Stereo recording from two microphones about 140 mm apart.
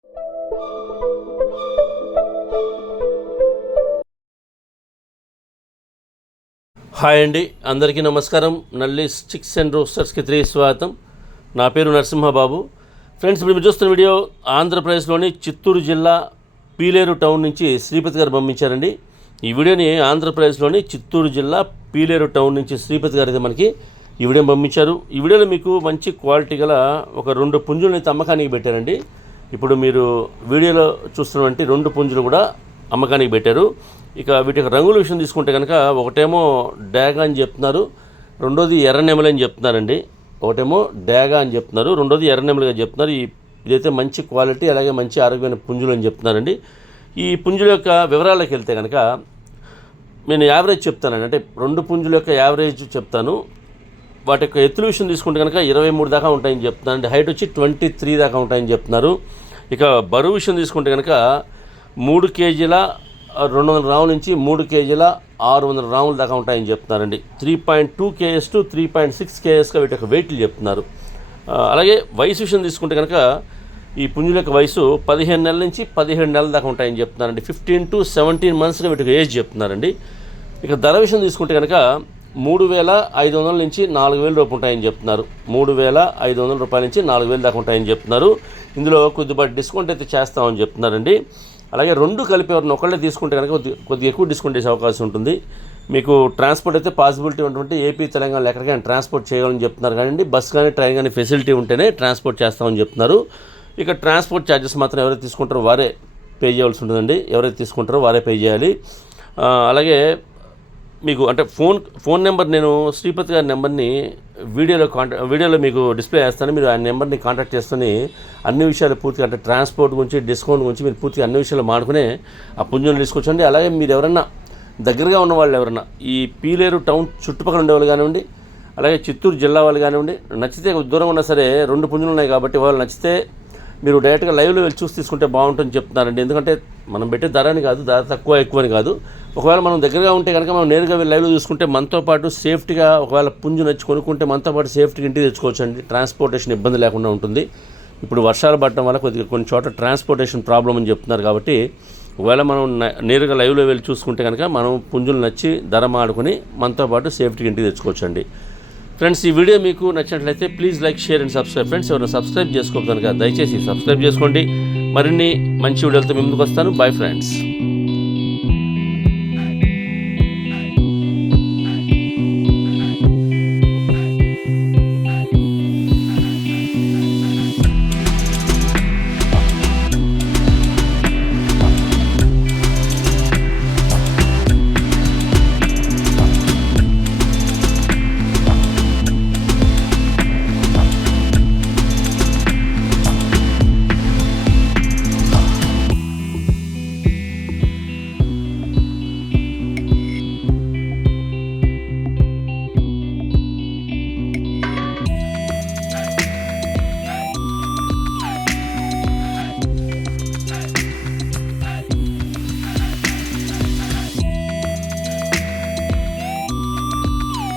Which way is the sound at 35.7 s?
Centre (ahead or behind).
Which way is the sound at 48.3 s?
15° right (ahead or behind).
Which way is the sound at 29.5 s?
25° right (ahead or behind).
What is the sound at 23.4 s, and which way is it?
Speech, 35° right (ahead or behind).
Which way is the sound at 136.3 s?
20° right (ahead or behind).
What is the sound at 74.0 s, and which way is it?
Speech, 20° right (ahead or behind).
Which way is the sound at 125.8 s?
Centre (ahead or behind).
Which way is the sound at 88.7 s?
30° right (ahead or behind).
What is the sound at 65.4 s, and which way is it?
Speech, 25° right (ahead or behind).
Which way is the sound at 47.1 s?
10° left (ahead or behind).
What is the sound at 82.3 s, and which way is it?
Speech, 35° right (ahead or behind).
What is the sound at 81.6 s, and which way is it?
Speech, 5° right (ahead or behind).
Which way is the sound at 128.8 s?
15° right (ahead or behind).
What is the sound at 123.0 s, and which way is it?
Speech, 30° right (ahead or behind).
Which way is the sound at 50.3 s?
5° right (ahead or behind).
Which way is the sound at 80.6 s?
10° right (ahead or behind).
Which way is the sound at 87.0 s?
25° right (ahead or behind).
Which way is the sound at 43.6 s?
20° right (ahead or behind).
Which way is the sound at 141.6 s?
15° right (ahead or behind).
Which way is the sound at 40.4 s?
25° right (ahead or behind).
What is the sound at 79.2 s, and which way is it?
Speech, centre (ahead or behind).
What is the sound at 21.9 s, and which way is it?
Speech, centre (ahead or behind).